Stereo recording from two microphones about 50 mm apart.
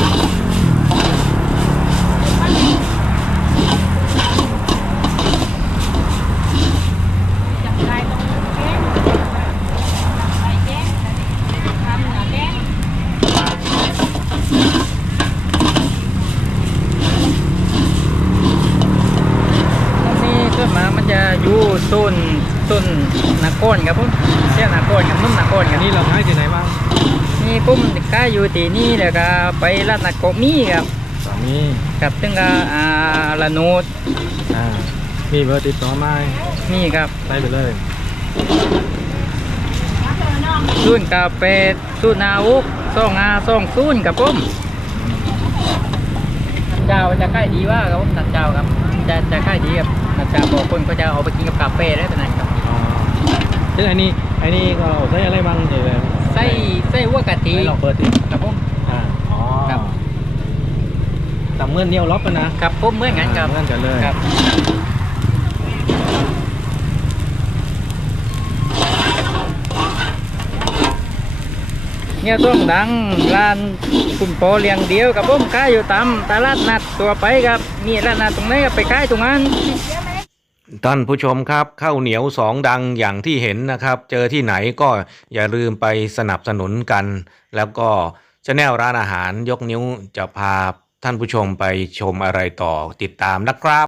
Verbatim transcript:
อยู่ต้นต้นนาโก้นครับผมเสี้ยนาโก้นกับนุ่มนาโก้นครับนี่เราขายที่ไหนบ้างนี่ผมขายอยู่ที่นี่แล้วก็ไปลาดนาโกมีครับมีกับตึงกับอ่าละโนดอ่ามีเบอร์ติดต่อไหมมีครับไปไปเลยศูนย์กับเป็ดศูนย์นาอุกสองอาสองศูนย์กับผมเจ้าจะใกล้ดีว่าครับผมตัดเจ้าครับจะจะใกล้ดีครับตัดเจ้าบอกคนก็จะเอาไปกินกับกาแฟได้เป็นไงครับซึ่งอันนี้อันนี้ก็ใส่อะไรบ้างเลยใส่ใส่หัวกะทิลองเปิดดิครับผมอ่าอ๋อครับแต่เมื่อเนียวล็อกกันนะครับผมเมื่องั้นครับเมื่อกันเลยครับเนี่ยต้องดังร้านคุณพ่อเลี้ยงเดียวกับผมขายอยู่ตามตลาดนัดตัวไปครับมีร้านนัดตรงไหนก็ไปขายตรงนั้นท่านผู้ชมครับข้าวเหนียวสองดังอย่างที่เห็นนะครับเจอที่ไหนก็อย่าลืมไปสนับสนุนกันแล้วก็ชาแนลร้านอาหารยกนิ้วจะพาท่านผู้ชมไปชมอะไรต่อติดตามนะครับ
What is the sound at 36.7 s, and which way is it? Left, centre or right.
Speech, right.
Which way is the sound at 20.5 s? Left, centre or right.
Right.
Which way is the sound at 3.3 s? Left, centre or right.
Centre.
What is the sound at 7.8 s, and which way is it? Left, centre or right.
Vehicle, centre.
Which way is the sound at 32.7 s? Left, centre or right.
Right.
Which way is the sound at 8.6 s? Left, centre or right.
Centre.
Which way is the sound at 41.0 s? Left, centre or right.
Right.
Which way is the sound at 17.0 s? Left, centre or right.
Right.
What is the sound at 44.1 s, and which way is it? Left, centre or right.
Speech, centre.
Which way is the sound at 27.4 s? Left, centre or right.
Right.